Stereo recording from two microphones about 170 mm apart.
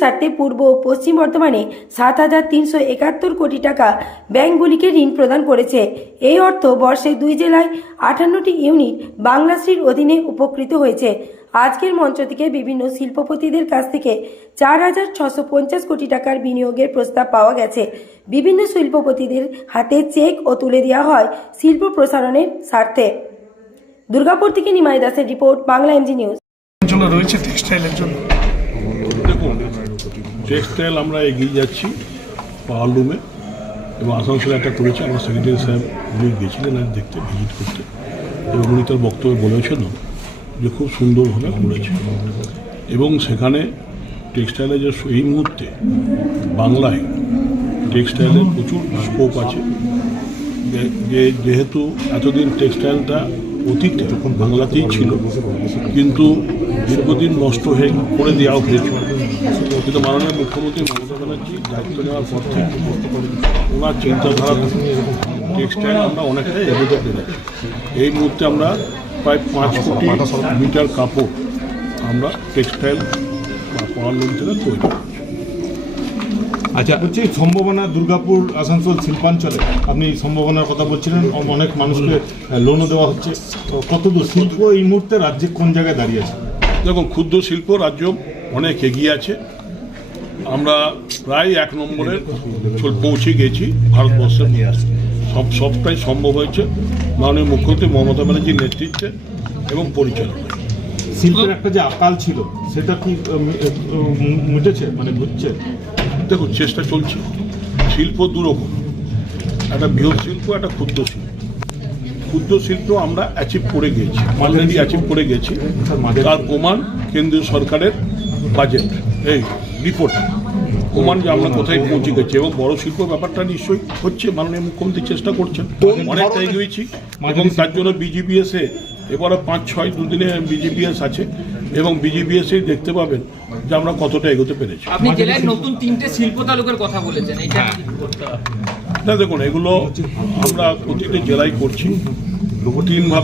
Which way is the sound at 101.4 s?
55° left (ahead or behind).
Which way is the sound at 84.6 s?
60° left (ahead or behind).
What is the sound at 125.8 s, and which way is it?
Speech, 55° left (ahead or behind).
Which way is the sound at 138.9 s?
10° left (ahead or behind).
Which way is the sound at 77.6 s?
55° left (ahead or behind).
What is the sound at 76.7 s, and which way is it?
Speech, 45° left (ahead or behind).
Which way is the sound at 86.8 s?
5° left (ahead or behind).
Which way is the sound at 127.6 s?
10° left (ahead or behind).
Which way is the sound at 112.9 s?
15° left (ahead or behind).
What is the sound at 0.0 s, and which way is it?
Speech, 10° left (ahead or behind).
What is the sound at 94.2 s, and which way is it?
Speech, 45° left (ahead or behind).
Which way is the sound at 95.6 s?
10° left (ahead or behind).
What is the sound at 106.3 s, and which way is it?
A man's voice, 15° left (ahead or behind).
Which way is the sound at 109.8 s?
15° left (ahead or behind).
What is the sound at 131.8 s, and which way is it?
Speech, 5° left (ahead or behind).